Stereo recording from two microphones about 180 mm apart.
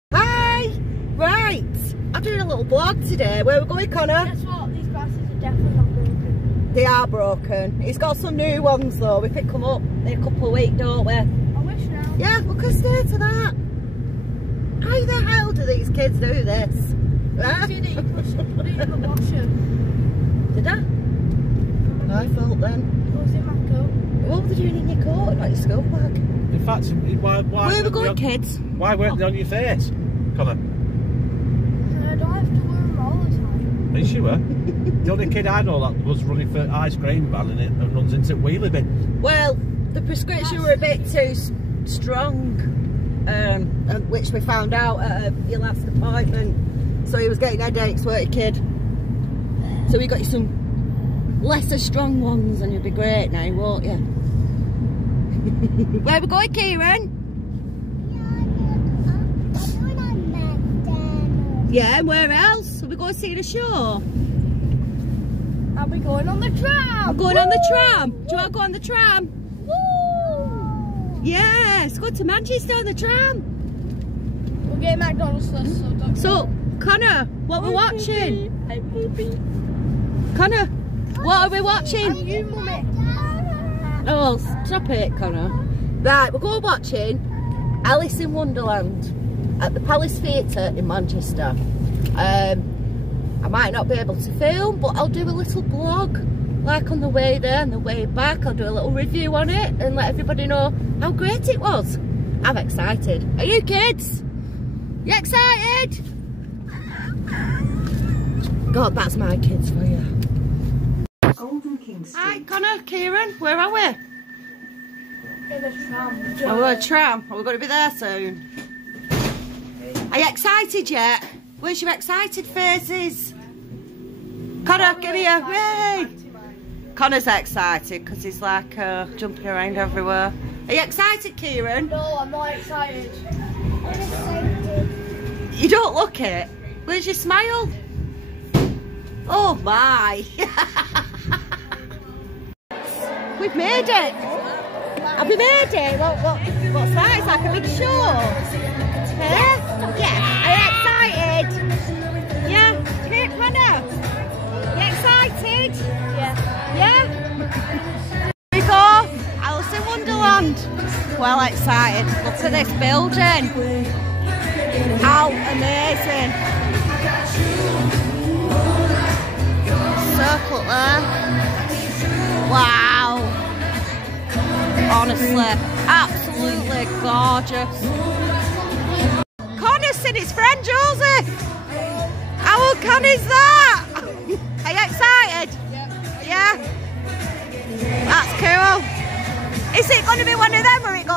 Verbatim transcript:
Hi! Right, I'm doing a little vlog today. Where are we going, Connor? Guess what? These glasses are definitely not broken. They are broken. He's got some new ones though. We pick them up in a couple of weeks, don't we? I wish now. Yeah, look at the state of that. How the hell do these kids do this? Huh? Did he put it in the washer? Did I? Um, I felt then. What was in my coat? What were they doing in your coat, not your school bag? In fact, why, why where are we going, on, kids? Why weren't they on your face, Connor? I don't have to wear them all the time. Are you sure? The only kid I know that was running for ice cream van and it and runs into wheelie bin. Well, the prescription That's were a bit too strong, um, which we found out at your last appointment. So he was getting headaches, weren't you, kid? So we got you some lesser strong ones and you'll be great now, won't you? Where are we going, Kieran? Yeah, and where else? Are we going to see the show? Are we going on the tram? We're going Woo! on the tram. Do you want to go on the tram? Woo! Yes, go to Manchester on the tram. We'll get McDonald's first, so don't So, Connor, what we're watching? Connor, what are we watching? You, Mummy. Oh, stop it, Connor. Right, we're going watching Alice in Wonderland at the Palace Theatre in Manchester. Um, I might not be able to film, but I'll do a little blog, like on the way there and the way back. I'll do a little review on it and let everybody know how great it was. I'm excited. Are you kids? You excited? God, that's my kids for you. Golden King Street. Hi, Connor, Kieran, where are we? In a tram. Oh, we're a tram. We're going to be there soon. Are you excited yet? Where's your excited faces? Connor, give me a yay! Connor's excited because he's like uh, jumping around everywhere. Are you excited, Kieran? No, I'm not excited. I'm excited. You don't look it. Where's your smile? Oh my! We've made it! Have we made it? What, what, what's that? It's like a big show. Yeah? Yeah. Are you excited? Yeah? Hey, Connor? You excited? Yeah. Yeah? Here we go. Alice in Wonderland. Well excited. Look at this building. How amazing. Circle there. Wow. Honestly, absolutely gorgeous. Connor's seen his friend Josie. How can is that? Are you excited? Yeah. Yeah? That's cool. Is it going to be one of them or it goes?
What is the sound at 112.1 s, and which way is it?
Speech, 20° right (ahead or behind).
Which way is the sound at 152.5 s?
35° left (ahead or behind).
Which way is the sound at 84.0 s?
30° left (ahead or behind).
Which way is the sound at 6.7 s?
15° left (ahead or behind).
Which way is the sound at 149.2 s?
40° left (ahead or behind).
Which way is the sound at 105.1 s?
55° left (ahead or behind).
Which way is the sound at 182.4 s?
Centre (ahead or behind).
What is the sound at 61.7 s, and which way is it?
Speech, 40° left (ahead or behind).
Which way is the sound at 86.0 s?
15° left (ahead or behind).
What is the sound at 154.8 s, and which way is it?
Music, 60° left (ahead or behind).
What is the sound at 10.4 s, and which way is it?
Speech, 5° left (ahead or behind).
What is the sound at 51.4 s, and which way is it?
Speech, 25° left (ahead or behind).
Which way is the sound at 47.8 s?
20° left (ahead or behind).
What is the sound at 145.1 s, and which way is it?
Speech, 30° left (ahead or behind).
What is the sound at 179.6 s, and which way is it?
Speech, 5° right (ahead or behind).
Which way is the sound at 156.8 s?
65° left (ahead or behind).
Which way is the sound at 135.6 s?
10° right (ahead or behind).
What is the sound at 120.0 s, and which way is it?
A woman's voice, 20° right (ahead or behind).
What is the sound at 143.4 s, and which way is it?
Speech, centre (ahead or behind).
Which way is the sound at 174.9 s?
Centre (ahead or behind).